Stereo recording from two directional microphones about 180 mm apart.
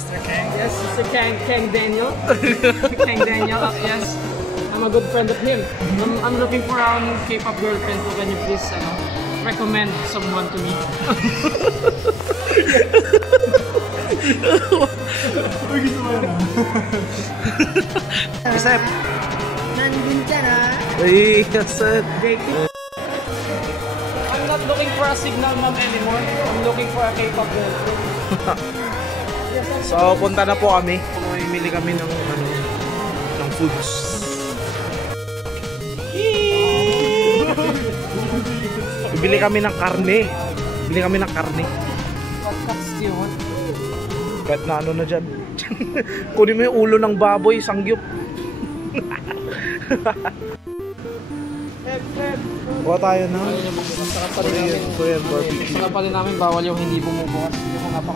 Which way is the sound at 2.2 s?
Centre (ahead or behind).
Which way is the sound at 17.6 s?
Centre (ahead or behind).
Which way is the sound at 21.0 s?
15° right (ahead or behind).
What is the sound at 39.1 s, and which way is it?
Speech, centre (ahead or behind).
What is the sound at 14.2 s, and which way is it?
Speech, 30° right (ahead or behind).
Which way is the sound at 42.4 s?
Centre (ahead or behind).